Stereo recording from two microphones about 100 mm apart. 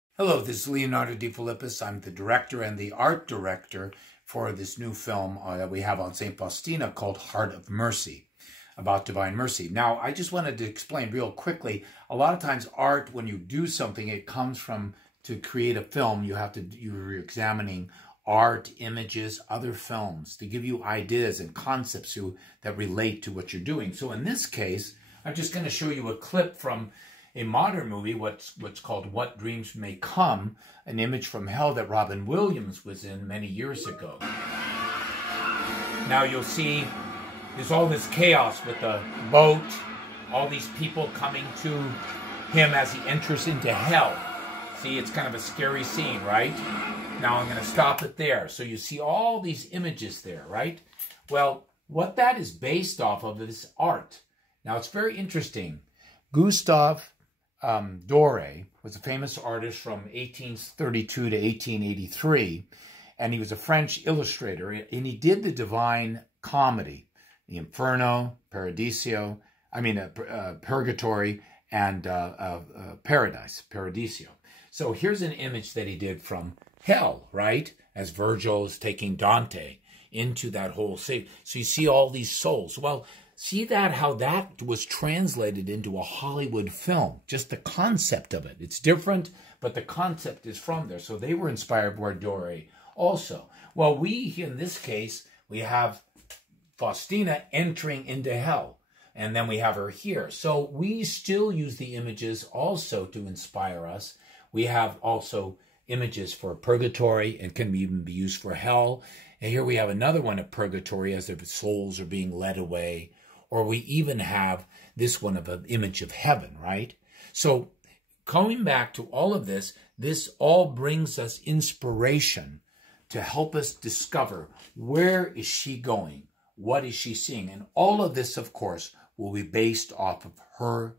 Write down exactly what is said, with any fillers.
Hello, this is Leonardo De Filippis. I'm the director and the art director for this new film uh, that we have on Saint Faustina called Heart of Mercy, about divine mercy. Now, I just wanted to explain real quickly, a lot of times art, when you do something, it comes from, to create a film, you have to, you're examining art, images, other films to give you ideas and concepts you, that relate to what you're doing. So in this case, I'm just going to show you a clip from a modern movie, what's what's called What Dreams May Come, an image from hell that Robin Williams was in many years ago. Now you'll see there's all this chaos with the boat, all these people coming to him as he enters into hell. See, it's kind of a scary scene, right? Now I'm going to stop it there. So you see all these images there, right? Well, what that is based off of is art. Now it's very interesting. Gustave Um, Doré was a famous artist from eighteen thirty-two to eighteen eighty-three, and he was a French illustrator, and he did the Divine Comedy, the Inferno, Paradiso, I mean, uh, uh, Purgatory, and uh, uh, uh, Paradise, Paradiso. So here's an image that he did from hell, right? As Virgil is taking Dante into that whole city. So you see all these souls. Well, see that, how that was translated into a Hollywood film, just the concept of it. It's different, but the concept is from there. So they were inspired by Doré also. Well, we, in this case, we have Faustina entering into hell, and then we have her here. So we still use the images also to inspire us. We have also images for purgatory, and can even be used for hell. And here we have another one of purgatory as the souls are being led away. Or we even have this one of an image of heaven, right? So coming back to all of this, this all brings us inspiration to help us discover, where is she going? What is she seeing? And all of this, of course, will be based off of her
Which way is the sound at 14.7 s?
25° right (ahead or behind).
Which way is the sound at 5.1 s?
30° right (ahead or behind).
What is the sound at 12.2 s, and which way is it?
Speech, 40° right (ahead or behind).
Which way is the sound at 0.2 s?
Centre (ahead or behind).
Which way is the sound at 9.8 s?
Centre (ahead or behind).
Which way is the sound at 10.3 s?
25° right (ahead or behind).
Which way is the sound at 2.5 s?
25° right (ahead or behind).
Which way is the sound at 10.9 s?
10° right (ahead or behind).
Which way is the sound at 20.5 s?
15° right (ahead or behind).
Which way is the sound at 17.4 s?
20° right (ahead or behind).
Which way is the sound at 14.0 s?
15° right (ahead or behind).